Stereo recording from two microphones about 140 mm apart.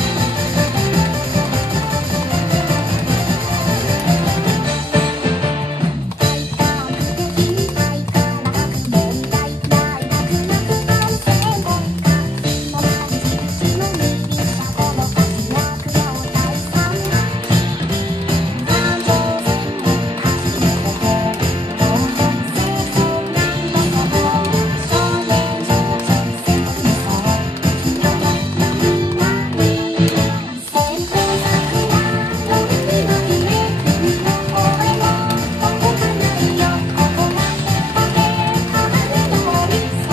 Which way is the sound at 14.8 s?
35° right (ahead or behind).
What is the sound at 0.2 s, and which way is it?
Music, 35° right (ahead or behind).